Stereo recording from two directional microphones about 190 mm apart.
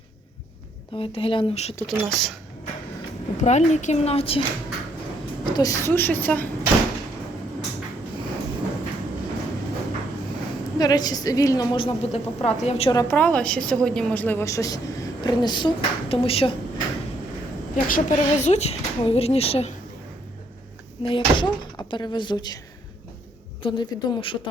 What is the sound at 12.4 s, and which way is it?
A woman's voice, 35° left (ahead or behind).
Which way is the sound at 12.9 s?
10° left (ahead or behind).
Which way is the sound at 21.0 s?
25° left (ahead or behind).